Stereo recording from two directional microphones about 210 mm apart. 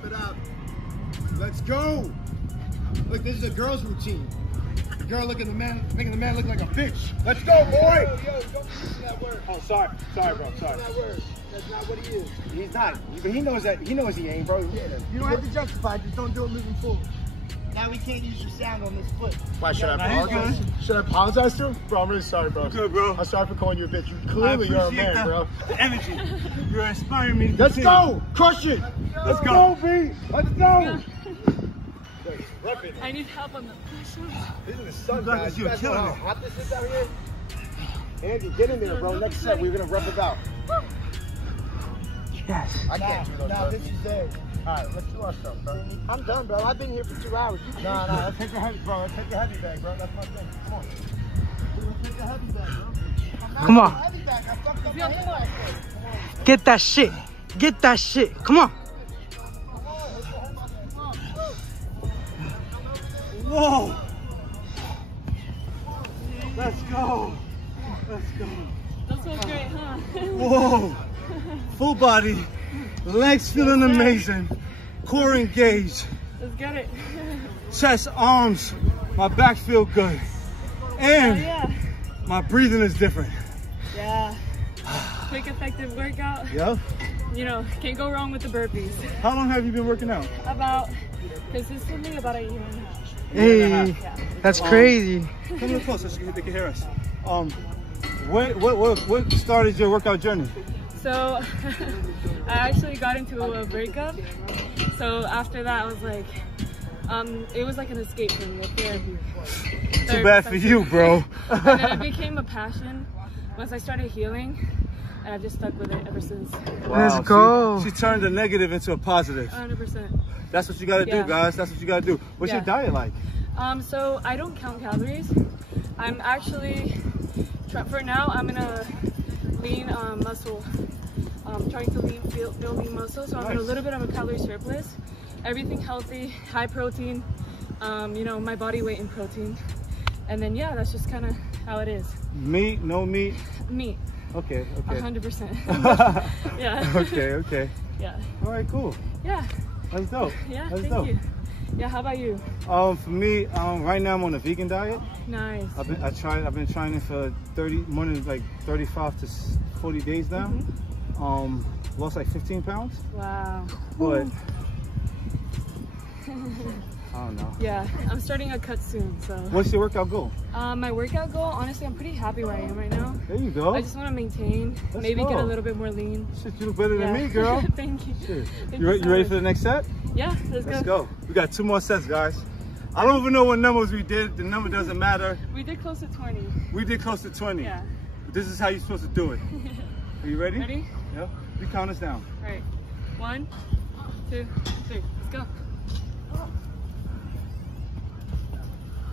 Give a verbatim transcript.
it up. Let's go. Look, this is a girl's routine. The girl looking the man, making the man look like a bitch. Let's go, boy. Yo, yo, don't use that word. Oh, sorry, sorry, bro, sorry. That's not word. That's not what he is. He's not. But he knows that. He knows he ain't, bro. Yeah, you don't have to justify. Just don't do it moving forward. Now we can't use your sound on this foot. Why should I apologize? Should I apologize to him? Bro, I'm really sorry, bro. You're good, bro. I'm sorry for calling you a bitch. You clearly are a man, the, bro. The energy. You're inspiring me. Let's go. Crush it. Let's, Let's go, go, B. Let's go. I need help on the push-ups. This is the sun, guys. You guys know how hot this is out here? Andy, get in there, bro. Next set, we're going to rep it out. Yes. I can't do those, bro. No, this is theirs. All right, let's do our stuff, bro. I'm done, bro. I've been here for two hours. No, no, nah, let's take the heavy, bro. Let's take the heavy bag, bro. That's my thing. Come on. Let's take the heavy bag, bro. Come on. Heavy bag. I fucked up my hand last day. Get that shit. Get that shit. Come on. Whoa. Let's go. Let's go. That's so great, huh? Whoa. Full body. Legs feeling amazing. Core engaged. Let's get it. Chest, arms. My back feel good. And oh, yeah. my breathing is different. Yeah. Quick, effective workout. Yep. You know, can't go wrong with the burpees. How long have you been working out? About, consistently, about a year and a half. Hey, yeah. That's um, crazy. Come a little closer so they can hear us. Um, what, what, what, what started your workout journey? So, I actually got into a breakup. So after that, I was like, um, it was like an escape from me, therapy. Too therapy bad for you, bro. And then it became a passion once I started healing. And I've just stuck with it ever since. Wow. Let's go. She, she turned a negative into a positive. one hundred percent. That's what you got to yeah. do, guys. That's what you got to do. What's yeah. your diet like? Um, so I don't count calories. I'm actually, for now, I'm in a lean um, muscle, um, trying to lean, build, build lean muscle. So I'm nice. in a little bit of a calorie surplus. Everything healthy, high protein, um, you know, my body weight in protein. And then, yeah, that's just kind of how it is. Meat, no meat? Meat. Okay, okay. one hundred percent. Yeah. Okay, okay. Yeah. All right, cool. Yeah. That's dope. Yeah, That's thank dope. you. Yeah, how about you? Um, for me, um, right now I'm on a vegan diet. Nice. I've been, I tried. I've been trying it for thirty, more than like thirty-five to forty days now. Mm-hmm. Um, lost like fifteen pounds. Wow. But I don't know. Yeah, I'm starting a cut soon, so. What's your workout goal? Um, my workout goal, honestly, I'm pretty happy where I am right now. There you go. I just want to maintain, Let's maybe go. get a little bit more lean. Shit, you look better yeah. than me, girl. Thank you. Shit. Thank you, you, so you ready for the next set? Yeah, let's, let's go. go. We got two more sets, guys. I don't even know what numbers we did. The number doesn't matter. We did close to twenty. We did close to twenty. Yeah. This is how you're supposed to do it. Are you ready? Ready? Yep. You count us down. All right. One, two, three. Let's go.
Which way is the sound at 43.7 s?
45° left (ahead or behind).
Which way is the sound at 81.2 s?
Centre (ahead or behind).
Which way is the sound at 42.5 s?
5° left (ahead or behind).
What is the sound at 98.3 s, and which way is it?
Speech, 15° left (ahead or behind).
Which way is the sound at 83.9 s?
Centre (ahead or behind).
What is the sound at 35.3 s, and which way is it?
Speech, 45° left (ahead or behind).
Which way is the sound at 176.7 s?
15° left (ahead or behind).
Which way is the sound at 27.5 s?
35° left (ahead or behind).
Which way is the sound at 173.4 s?
15° left (ahead or behind).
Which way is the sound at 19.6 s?
30° left (ahead or behind).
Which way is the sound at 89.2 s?
10° left (ahead or behind).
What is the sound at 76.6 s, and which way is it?
Speech, centre (ahead or behind).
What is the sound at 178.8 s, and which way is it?
A man's voice, 15° left (ahead or behind).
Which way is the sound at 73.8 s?
Centre (ahead or behind).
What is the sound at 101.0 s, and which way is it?
Speech, centre (ahead or behind).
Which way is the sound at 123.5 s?
Centre (ahead or behind).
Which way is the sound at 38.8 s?
30° left (ahead or behind).